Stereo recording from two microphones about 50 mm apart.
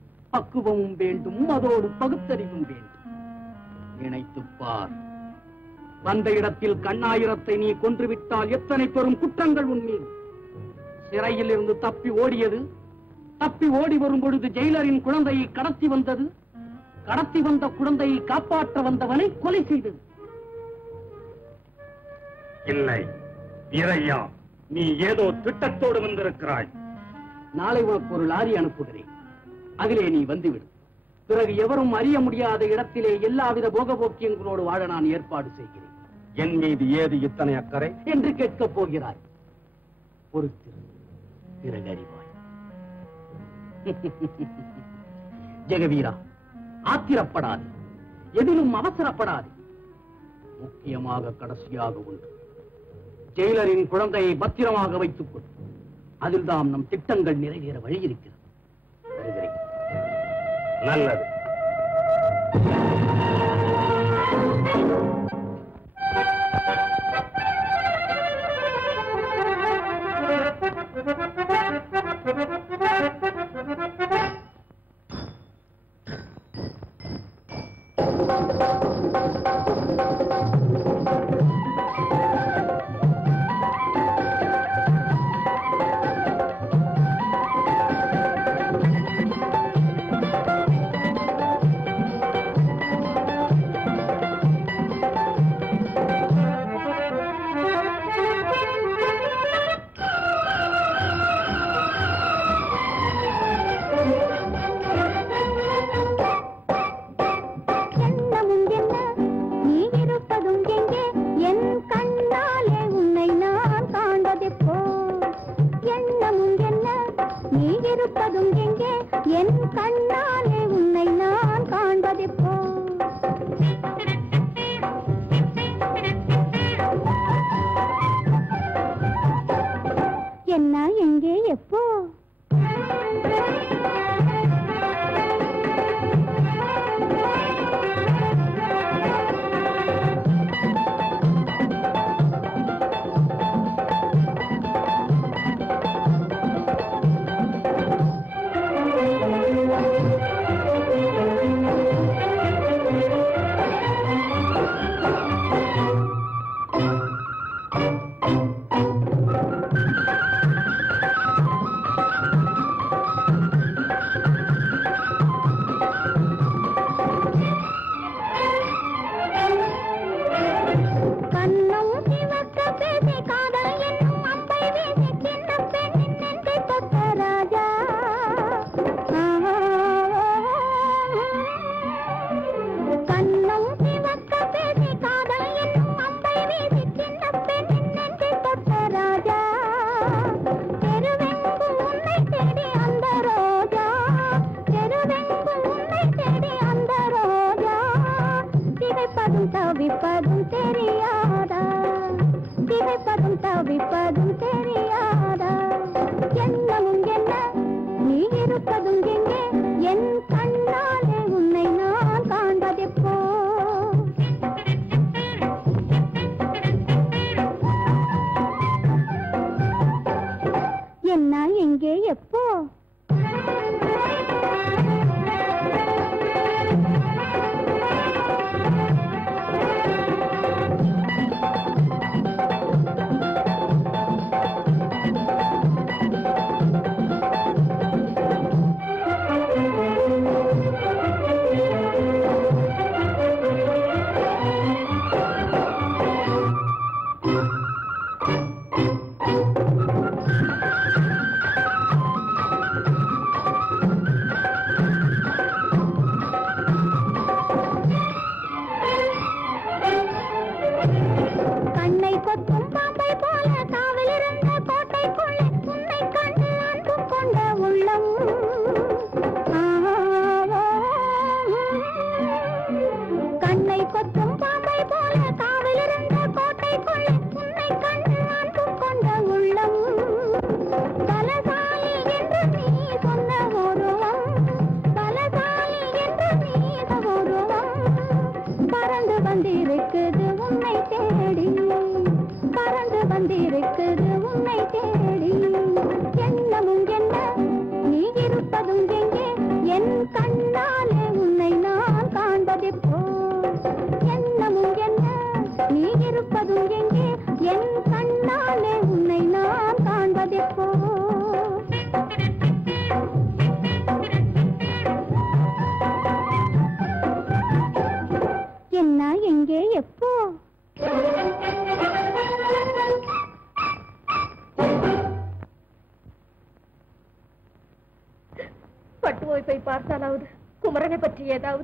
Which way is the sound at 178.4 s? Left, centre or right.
Right.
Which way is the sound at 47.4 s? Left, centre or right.
Right.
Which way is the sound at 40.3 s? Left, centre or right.
Right.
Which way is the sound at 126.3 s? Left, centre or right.
Right.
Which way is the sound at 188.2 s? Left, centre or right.
Right.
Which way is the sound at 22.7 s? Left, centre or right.
Right.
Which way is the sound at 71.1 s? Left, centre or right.
Right.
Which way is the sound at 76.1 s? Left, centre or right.
Right.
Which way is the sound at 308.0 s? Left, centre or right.
Right.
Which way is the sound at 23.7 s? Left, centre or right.
Right.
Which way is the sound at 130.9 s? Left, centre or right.
Right.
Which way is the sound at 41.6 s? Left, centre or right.
Right.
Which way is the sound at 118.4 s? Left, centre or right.
Right.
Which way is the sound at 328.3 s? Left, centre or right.
Right.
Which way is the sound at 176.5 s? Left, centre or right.
Right.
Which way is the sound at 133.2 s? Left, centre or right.
Right.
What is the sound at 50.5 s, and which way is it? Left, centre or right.
A man's voice, right.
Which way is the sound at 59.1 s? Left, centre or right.
Right.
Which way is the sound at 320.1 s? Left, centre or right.
Right.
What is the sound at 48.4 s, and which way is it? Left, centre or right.
A man's voice, right.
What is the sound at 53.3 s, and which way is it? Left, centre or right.
A man's voice, right.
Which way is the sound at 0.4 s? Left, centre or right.
Right.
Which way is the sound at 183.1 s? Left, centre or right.
Right.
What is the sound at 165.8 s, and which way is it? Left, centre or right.
Music, right.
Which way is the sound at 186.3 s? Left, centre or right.
Right.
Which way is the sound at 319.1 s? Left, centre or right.
Right.